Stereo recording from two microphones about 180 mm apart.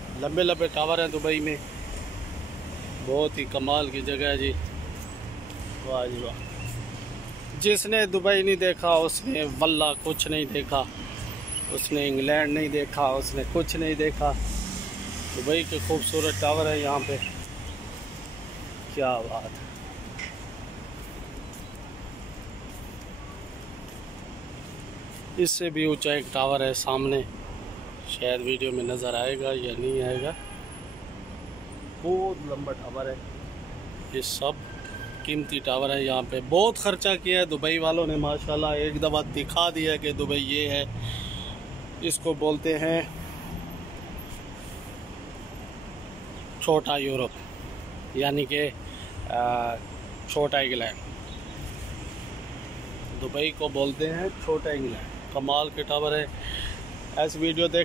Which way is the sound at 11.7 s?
10° left (ahead or behind).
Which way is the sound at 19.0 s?
15° left (ahead or behind).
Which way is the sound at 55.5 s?
10° left (ahead or behind).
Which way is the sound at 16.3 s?
15° left (ahead or behind).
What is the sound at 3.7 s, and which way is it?
Speech, 10° left (ahead or behind).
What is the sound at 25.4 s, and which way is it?
Speech, 5° left (ahead or behind).